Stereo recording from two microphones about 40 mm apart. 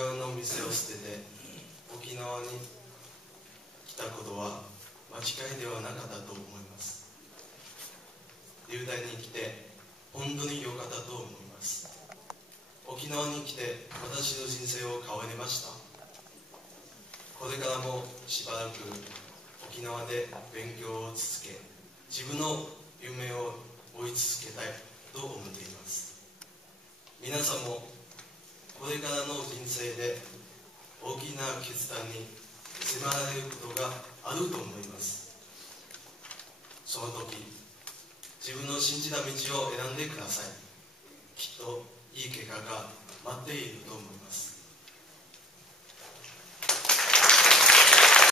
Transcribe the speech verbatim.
の店を捨てて沖縄に来たことは間違いではなかったと思います。留大に来て本当に良かったと思います。沖縄に来て私の人生を変わりました。これからもしばらく沖縄で勉強を続け、自分の夢を追い続けたいと思っています。皆さんもこれからの人生で大きな決断に迫られることがあると思います。その時、自分の信じた道を選んでください。きっといい結果が待っていると思います。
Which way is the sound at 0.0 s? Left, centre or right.
Centre.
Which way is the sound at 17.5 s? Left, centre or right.
Centre.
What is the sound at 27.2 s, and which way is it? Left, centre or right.
A man's voice, centre.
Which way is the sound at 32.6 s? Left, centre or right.
Centre.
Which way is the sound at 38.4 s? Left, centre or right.
Centre.